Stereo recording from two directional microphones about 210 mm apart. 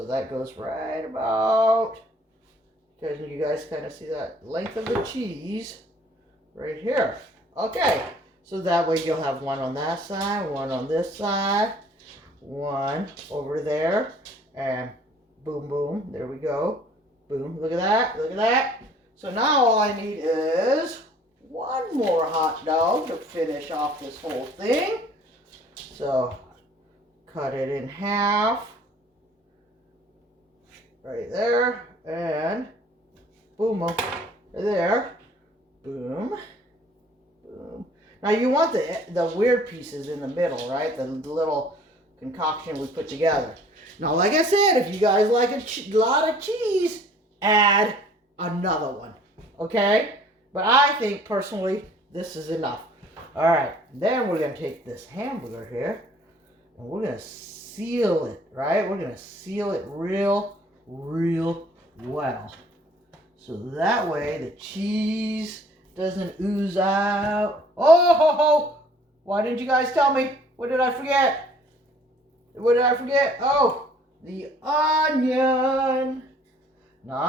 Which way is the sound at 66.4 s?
10° right (ahead or behind).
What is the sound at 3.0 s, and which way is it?
Speech, 20° right (ahead or behind).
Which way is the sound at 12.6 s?
15° right (ahead or behind).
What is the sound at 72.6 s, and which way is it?
Speech, 15° right (ahead or behind).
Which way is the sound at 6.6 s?
15° right (ahead or behind).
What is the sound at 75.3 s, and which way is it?
Speech, 10° right (ahead or behind).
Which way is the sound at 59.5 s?
10° right (ahead or behind).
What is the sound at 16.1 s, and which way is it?
Speech, 15° right (ahead or behind).